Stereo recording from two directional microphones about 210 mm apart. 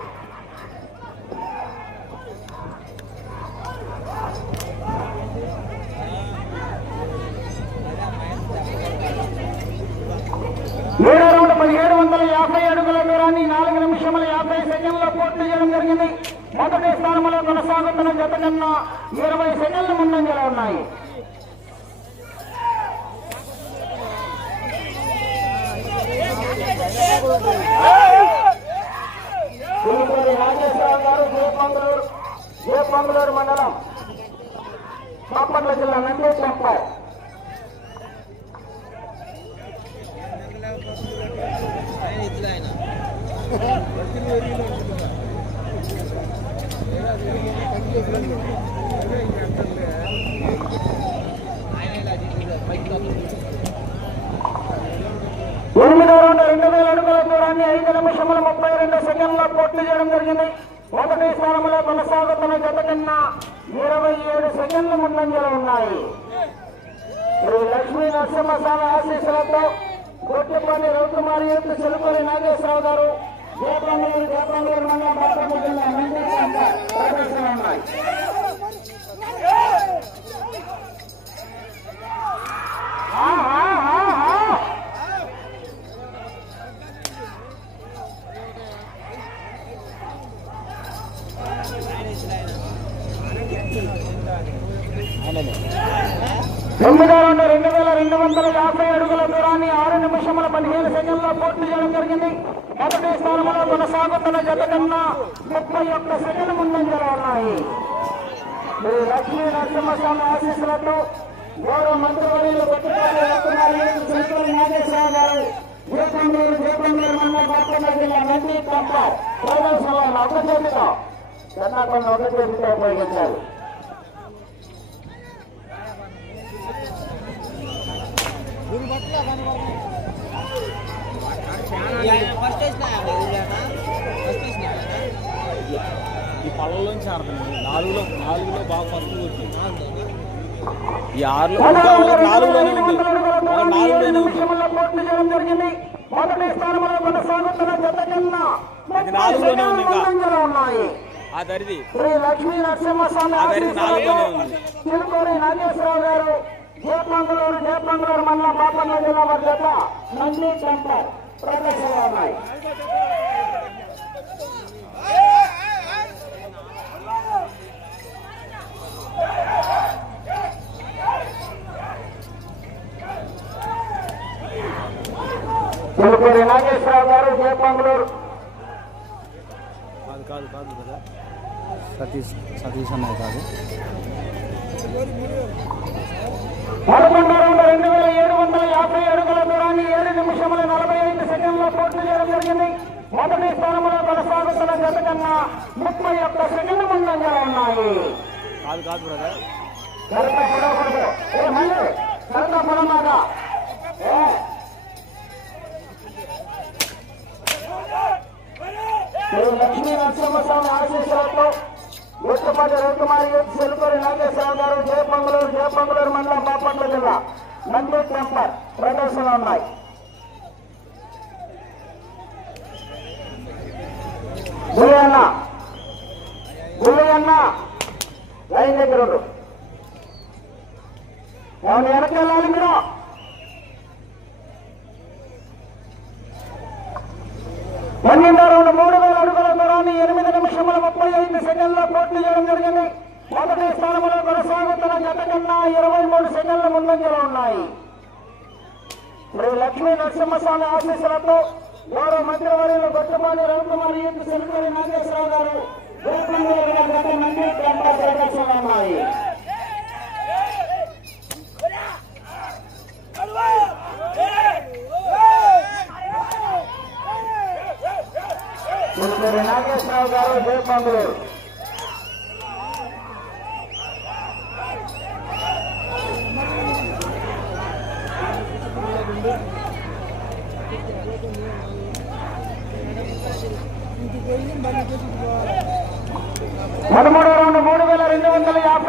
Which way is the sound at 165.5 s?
50° right (ahead or behind).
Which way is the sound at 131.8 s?
55° left (ahead or behind).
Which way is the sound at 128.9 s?
45° left (ahead or behind).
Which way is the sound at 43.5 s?
45° left (ahead or behind).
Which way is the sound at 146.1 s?
10° left (ahead or behind).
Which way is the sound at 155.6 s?
15° left (ahead or behind).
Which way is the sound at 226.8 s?
15° left (ahead or behind).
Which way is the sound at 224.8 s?
15° left (ahead or behind).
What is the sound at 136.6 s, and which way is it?
Speech, 20° left (ahead or behind).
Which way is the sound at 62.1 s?
10° left (ahead or behind).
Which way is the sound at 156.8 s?
15° left (ahead or behind).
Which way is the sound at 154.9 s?
15° left (ahead or behind).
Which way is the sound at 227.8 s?
5° left (ahead or behind).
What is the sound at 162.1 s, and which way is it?
Speech, 45° left (ahead or behind).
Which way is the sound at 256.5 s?
30° left (ahead or behind).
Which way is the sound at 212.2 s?
20° left (ahead or behind).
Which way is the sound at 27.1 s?
30° right (ahead or behind).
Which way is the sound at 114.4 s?
35° left (ahead or behind).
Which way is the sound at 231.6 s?
15° left (ahead or behind).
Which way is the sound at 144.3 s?
10° left (ahead or behind).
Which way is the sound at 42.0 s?
55° left (ahead or behind).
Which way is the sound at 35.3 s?
15° left (ahead or behind).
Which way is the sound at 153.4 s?
Centre (ahead or behind).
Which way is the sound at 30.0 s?
30° left (ahead or behind).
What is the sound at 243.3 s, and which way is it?
A man's voice, 10° left (ahead or behind).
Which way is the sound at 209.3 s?
30° left (ahead or behind).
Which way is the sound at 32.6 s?
15° left (ahead or behind).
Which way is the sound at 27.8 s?
10° right (ahead or behind).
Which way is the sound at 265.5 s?
50° right (ahead or behind).